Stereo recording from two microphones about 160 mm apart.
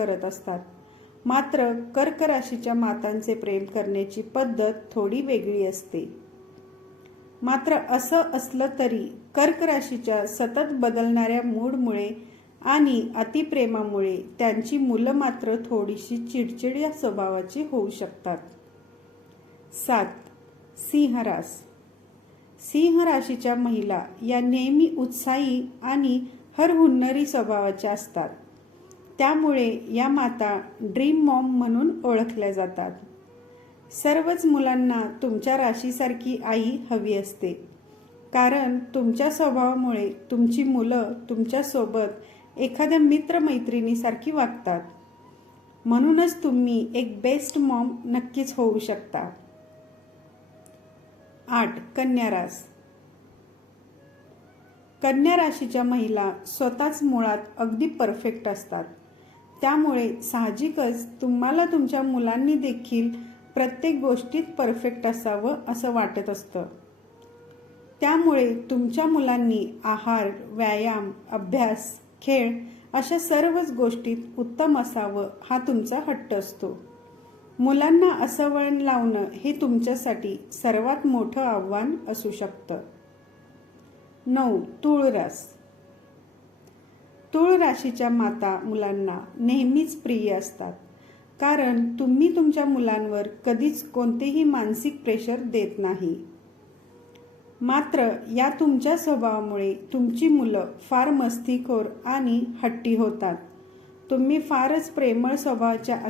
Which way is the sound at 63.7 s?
35° left (ahead or behind).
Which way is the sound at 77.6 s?
40° left (ahead or behind).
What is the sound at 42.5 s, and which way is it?
A woman's voice, 40° left (ahead or behind).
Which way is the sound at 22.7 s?
35° left (ahead or behind).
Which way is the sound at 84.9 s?
35° left (ahead or behind).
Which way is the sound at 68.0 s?
40° left (ahead or behind).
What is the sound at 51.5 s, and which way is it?
A woman's voice, 40° left (ahead or behind).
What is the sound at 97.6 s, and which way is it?
A woman's voice, 40° left (ahead or behind).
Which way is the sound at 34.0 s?
40° left (ahead or behind).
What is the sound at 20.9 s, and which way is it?
A woman's voice, 35° left (ahead or behind).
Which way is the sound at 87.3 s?
35° left (ahead or behind).